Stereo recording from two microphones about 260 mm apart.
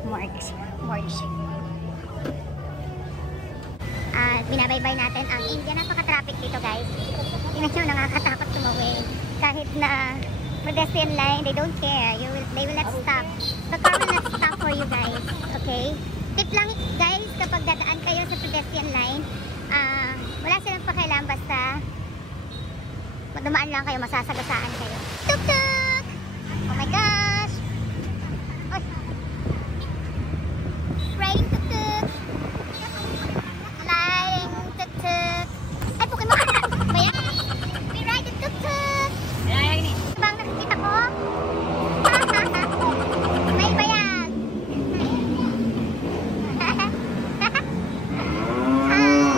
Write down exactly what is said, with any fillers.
Marks. March. At binabaybay natin ang India. Napaka-traffic dito, guys. Tingnan nyo, nakakatakot tumawid. Kahit na pedestrian line, they don't care. You will, they will not stop. The car will not stop for you, guys. Okay? Tip lang, guys, kapag dadaan kayo sa pedestrian line, uh, wala silang pakialam, basta dumaan lang kayo, masasagasaan kayo. Tuk-tuk! Oh my gosh! Oy! Flying tuk-tuk! Flying tuk-tuk! Ay, Pokemon! Bayan! We ride the tuk-tuk! Bang nakikita ko? May bayag!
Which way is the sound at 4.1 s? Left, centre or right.
Centre.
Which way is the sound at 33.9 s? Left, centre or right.
Centre.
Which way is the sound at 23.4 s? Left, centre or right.
Centre.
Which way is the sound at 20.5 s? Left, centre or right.
Centre.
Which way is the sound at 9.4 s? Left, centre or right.
Centre.